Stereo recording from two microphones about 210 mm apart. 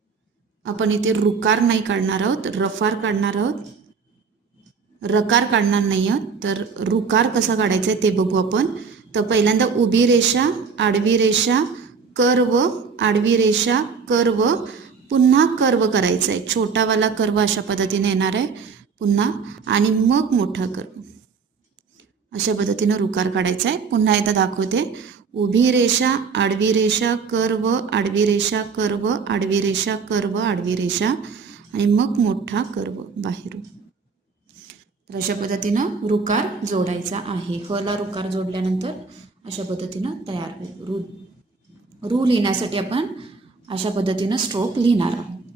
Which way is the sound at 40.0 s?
20° right (ahead or behind).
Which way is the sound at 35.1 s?
45° right (ahead or behind).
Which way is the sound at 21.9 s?
65° right (ahead or behind).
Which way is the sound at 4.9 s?
60° right (ahead or behind).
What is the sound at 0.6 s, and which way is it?
A woman's voice, 65° right (ahead or behind).